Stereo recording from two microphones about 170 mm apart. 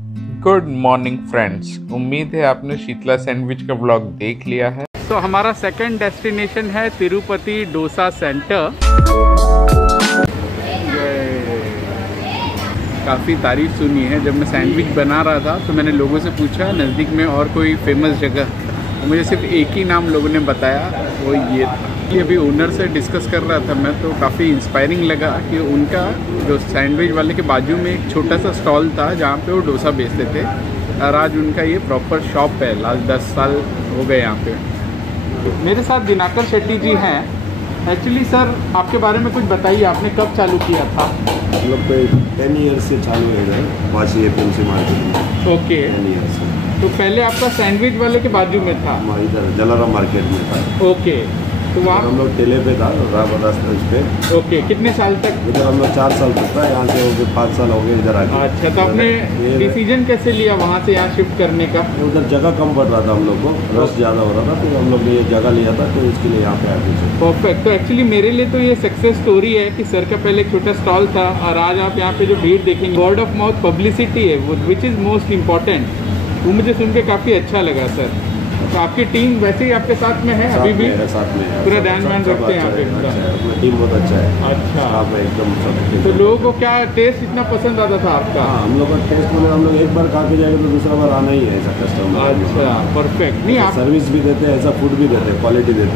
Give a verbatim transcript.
Good morning friends, उम्मीद है आपने शीतला सैंडविच का व्लॉग देख लिया है। तो हमारा सेकंड डेस्टिनेशन है तिरुपति डोसा सेंटर। काफ़ी तारीफ सुनी है। जब मैं सैंडविच बना रहा था तो मैंने लोगों से पूछा नज़दीक में और कोई फेमस जगह, तो मुझे सिर्फ एक ही नाम लोगों ने बताया, वो ये था। ये अभी ओनर से डिस्कस कर रहा था मैं, तो काफ़ी इंस्पायरिंग लगा कि उनका जो सैंडविच वाले के बाजू में एक छोटा सा स्टॉल था जहाँ पे वो डोसा बेचते थे, और आज उनका ये प्रॉपर शॉप है। लास्ट दस साल हो गए यहाँ पे। मेरे साथ दिनाकर शेट्टी जी हैं। एक्चुअली सर, आपके बारे में कुछ बताइए, आपने कब चालू किया था? मतलब टेन ईयर्स से चालू है वाशी एपीएमसी मार्केट में। ओके, टेन ईयर्स से। तो पहले आपका सैंडविच वाले के बाजू में था? इधर जलाराम मार्केट में था। ओके, तो वहाँ हम लोग ठेले पे था रास्ते पे। ओके, कितने साल तक? इधर हम लोग चार साल तक था, यहाँ से हो गए पाँच साल हो गए इधर आके। अच्छा, तो आपने डिसीजन कैसे लिया वहाँ से यहाँ शिफ्ट करने का? उधर जगह कम पड़ रहा था हम लोग को, रश ज़्यादा हो रहा था, तो हम लोग ने ये जगह लिया था, तो इसके लिए यहाँ पे आए। परफेक्ट। तो एक्चुअली मेरे लिए तो ये सक्सेस स्टोरी है कि सर का पहले एक छोटा स्टॉल था और आज आप यहाँ पे जो भीड़ देखेंगे, वर्ड ऑफ माउथ पब्लिसिटी है वो, विच इज़ मोस्ट इम्पॉर्टेंट। वो मुझे सुन के काफ़ी अच्छा लगा सर। तो आपकी टीम वैसे ही आपके साथ में है? अभी भी साथ में है, पूरा ध्यान ध्यान रखते हैं यहाँ पे? टीम बहुत अच्छा है। अच्छा, एकदम। तो लोगों को क्या टेस्ट इतना पसंद आता था आपका? हाँ, हम लोग का टेस्ट में हम लोग एक बार खा के जाएंगे तो दूसरा बार आना ही है ऐसा कस्टमर। अच्छा, परफेक्ट। नहीं, आप सर्विस भी देते हैं, ऐसा फूड भी देते हैं, क्वालिटी देते हैं।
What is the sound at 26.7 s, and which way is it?
Speech, 10° right (ahead or behind).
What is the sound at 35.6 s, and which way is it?
Speech, 30° left (ahead or behind).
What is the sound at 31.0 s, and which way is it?
Speech, 5° right (ahead or behind).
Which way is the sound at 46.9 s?
35° left (ahead or behind).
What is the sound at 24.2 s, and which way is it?
Speech, 5° right (ahead or behind).